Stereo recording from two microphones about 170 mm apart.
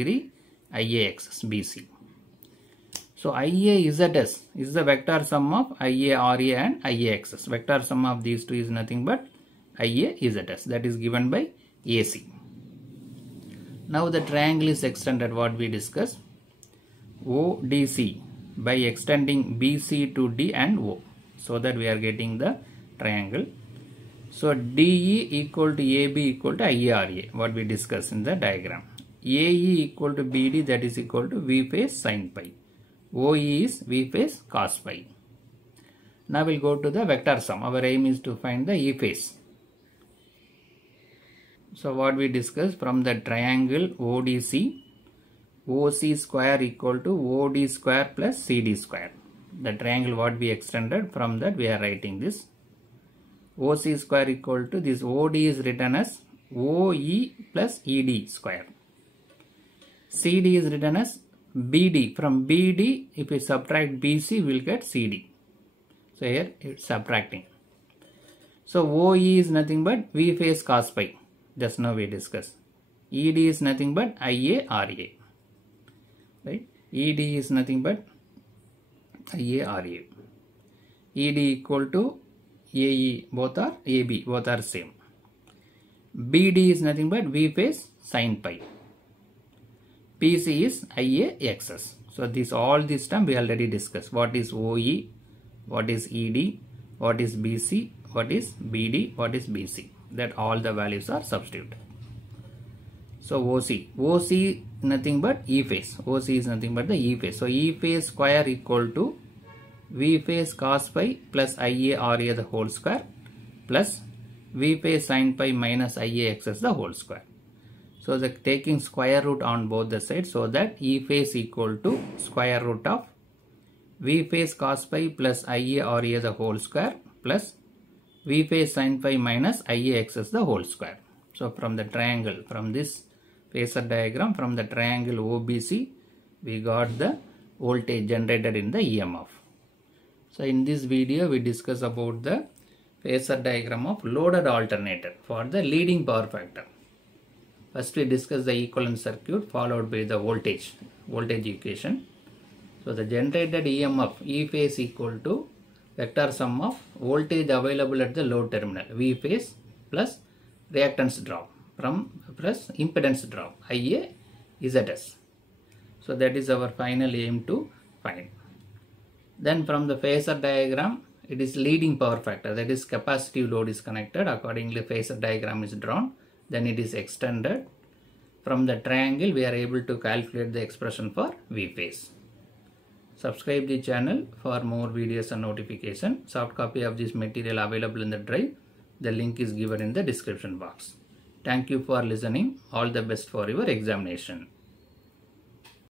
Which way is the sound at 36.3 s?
10° right (ahead or behind).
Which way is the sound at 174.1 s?
Centre (ahead or behind).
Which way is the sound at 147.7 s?
Centre (ahead or behind).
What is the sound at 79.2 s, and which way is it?
Speech, 15° right (ahead or behind).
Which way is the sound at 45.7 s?
15° right (ahead or behind).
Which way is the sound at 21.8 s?
10° right (ahead or behind).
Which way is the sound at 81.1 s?
10° right (ahead or behind).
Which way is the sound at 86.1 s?
10° right (ahead or behind).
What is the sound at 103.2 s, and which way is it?
Speech, 15° right (ahead or behind).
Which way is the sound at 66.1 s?
10° right (ahead or behind).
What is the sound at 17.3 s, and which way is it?
Speech, 10° right (ahead or behind).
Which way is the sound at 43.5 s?
10° right (ahead or behind).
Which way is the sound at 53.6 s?
15° right (ahead or behind).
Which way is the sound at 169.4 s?
Centre (ahead or behind).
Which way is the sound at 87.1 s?
10° right (ahead or behind).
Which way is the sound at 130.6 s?
10° right (ahead or behind).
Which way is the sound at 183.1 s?
Centre (ahead or behind).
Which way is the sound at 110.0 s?
15° right (ahead or behind).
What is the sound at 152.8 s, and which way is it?
Speech, centre (ahead or behind).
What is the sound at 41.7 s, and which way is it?
Speech, 5° right (ahead or behind).